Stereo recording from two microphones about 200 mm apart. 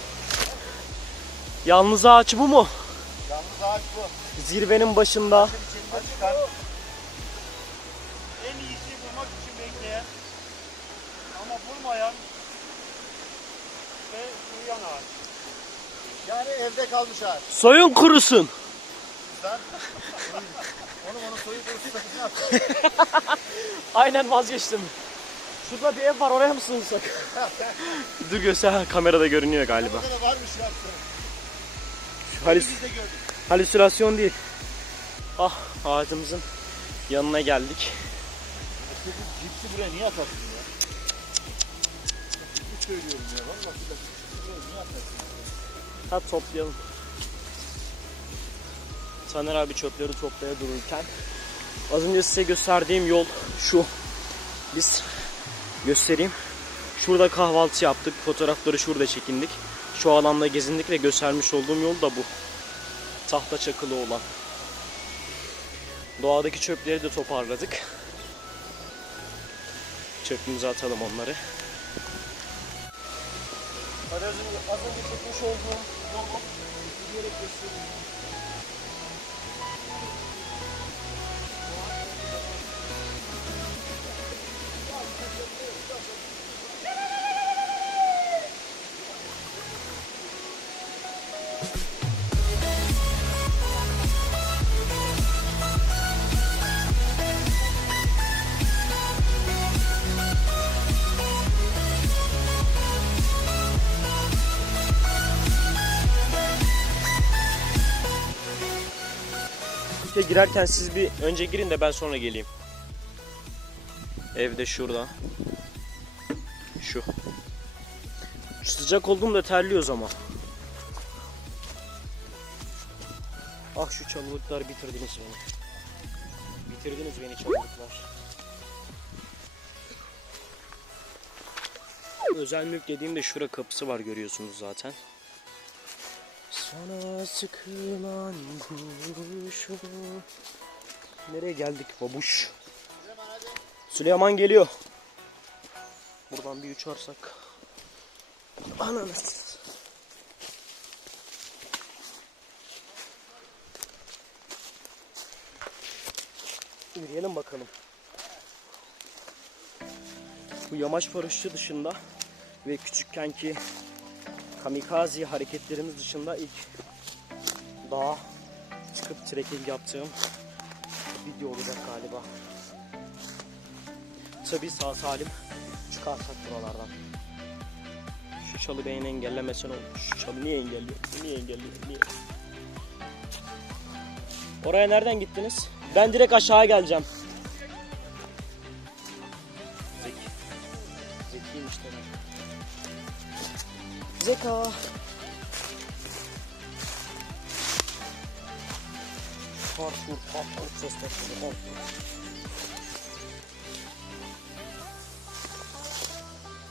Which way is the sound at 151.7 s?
5° right (ahead or behind).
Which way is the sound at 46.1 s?
10° left (ahead or behind).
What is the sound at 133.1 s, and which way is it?
Speech, 5° right (ahead or behind).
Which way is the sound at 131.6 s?
5° left (ahead or behind).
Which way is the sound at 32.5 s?
15° right (ahead or behind).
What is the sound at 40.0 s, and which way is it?
Speech, 35° right (ahead or behind).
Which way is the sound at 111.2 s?
Centre (ahead or behind).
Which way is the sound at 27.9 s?
Centre (ahead or behind).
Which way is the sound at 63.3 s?
5° left (ahead or behind).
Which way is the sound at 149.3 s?
20° left (ahead or behind).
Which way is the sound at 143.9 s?
20° left (ahead or behind).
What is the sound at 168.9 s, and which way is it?
A man's voice, 15° right (ahead or behind).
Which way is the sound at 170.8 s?
10° right (ahead or behind).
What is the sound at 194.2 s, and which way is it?
Speech, 20° left (ahead or behind).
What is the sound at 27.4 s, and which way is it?
Speech, 10° left (ahead or behind).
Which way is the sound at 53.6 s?
20° left (ahead or behind).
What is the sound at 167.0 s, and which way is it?
Music, 20° right (ahead or behind).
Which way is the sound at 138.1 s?
20° left (ahead or behind).